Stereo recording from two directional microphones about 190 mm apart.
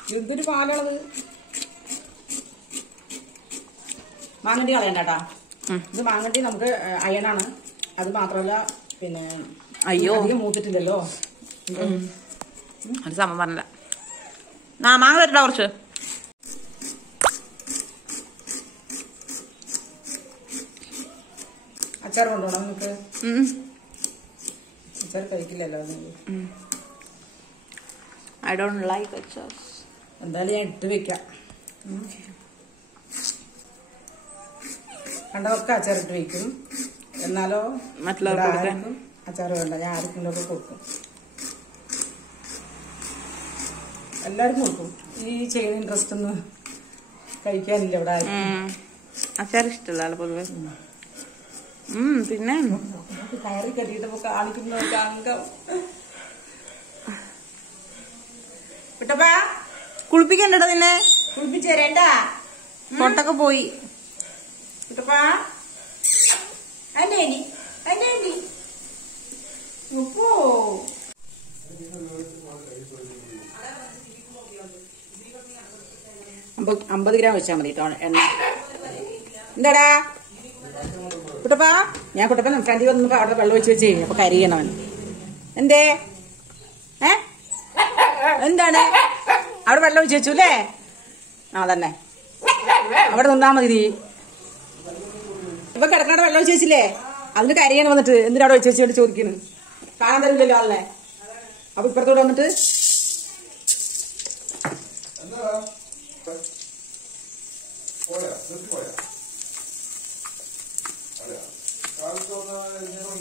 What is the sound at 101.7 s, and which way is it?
Speech, 55° right (ahead or behind).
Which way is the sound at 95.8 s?
30° right (ahead or behind).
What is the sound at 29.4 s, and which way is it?
Speech, 10° left (ahead or behind).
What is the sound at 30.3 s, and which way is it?
Speech, 35° left (ahead or behind).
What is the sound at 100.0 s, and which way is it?
A woman's voice, 55° right (ahead or behind).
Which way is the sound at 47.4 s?
15° left (ahead or behind).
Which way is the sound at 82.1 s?
45° right (ahead or behind).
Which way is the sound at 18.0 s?
15° left (ahead or behind).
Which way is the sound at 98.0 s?
5° right (ahead or behind).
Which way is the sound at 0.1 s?
30° left (ahead or behind).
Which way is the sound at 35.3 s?
20° left (ahead or behind).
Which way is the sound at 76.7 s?
50° right (ahead or behind).